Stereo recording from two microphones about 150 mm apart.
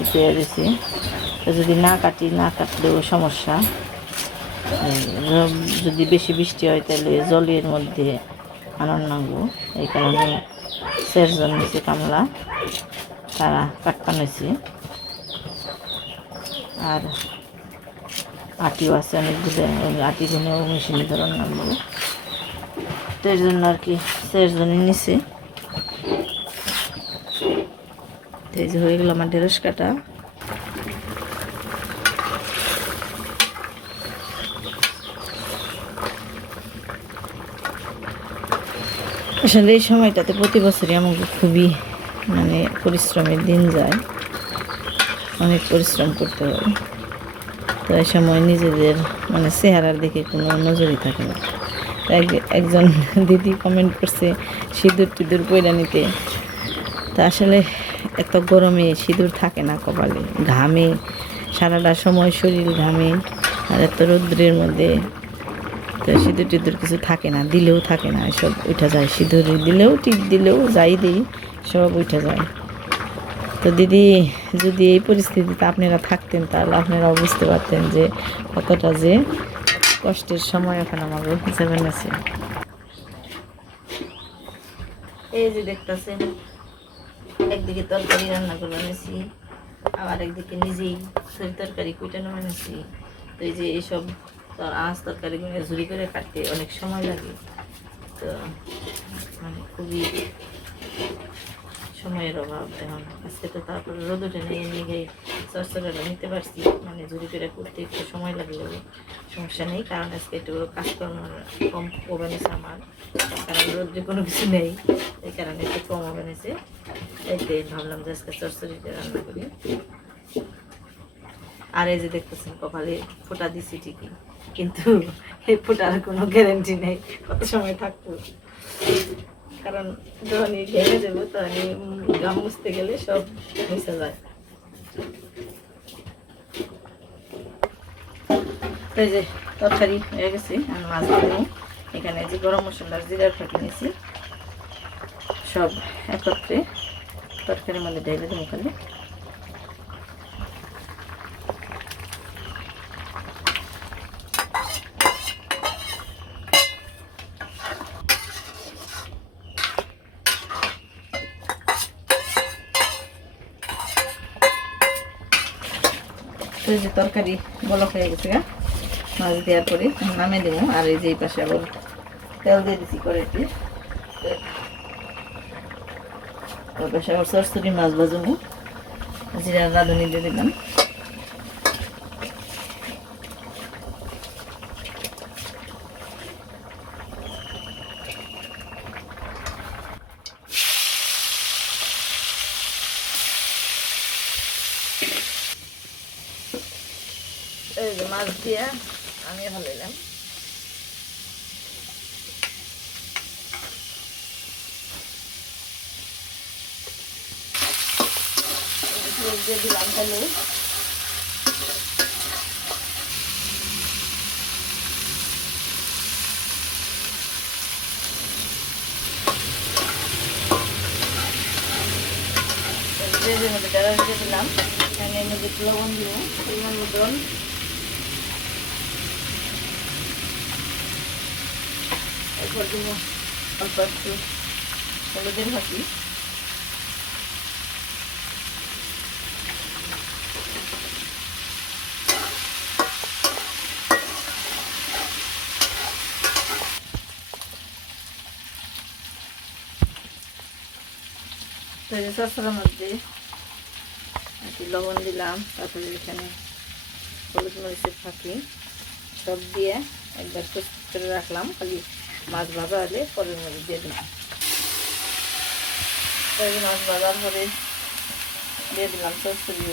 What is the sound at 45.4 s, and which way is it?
Speech, 50° right (ahead or behind).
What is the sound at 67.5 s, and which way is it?
Speech, 60° right (ahead or behind).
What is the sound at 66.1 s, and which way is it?
Speech, 65° right (ahead or behind).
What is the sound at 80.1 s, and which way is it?
Speech, 50° right (ahead or behind).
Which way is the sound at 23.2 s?
35° left (ahead or behind).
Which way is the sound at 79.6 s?
25° right (ahead or behind).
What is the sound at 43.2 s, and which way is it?
Speech, 55° right (ahead or behind).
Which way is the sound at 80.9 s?
Centre (ahead or behind).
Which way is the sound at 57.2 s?
55° right (ahead or behind).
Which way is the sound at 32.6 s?
10° left (ahead or behind).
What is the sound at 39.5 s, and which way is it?
Speech, 55° right (ahead or behind).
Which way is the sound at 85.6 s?
10° right (ahead or behind).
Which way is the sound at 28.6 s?
55° left (ahead or behind).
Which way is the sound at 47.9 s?
55° right (ahead or behind).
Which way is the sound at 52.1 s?
50° right (ahead or behind).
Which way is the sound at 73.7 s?
50° right (ahead or behind).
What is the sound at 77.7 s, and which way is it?
Speech, 40° right (ahead or behind).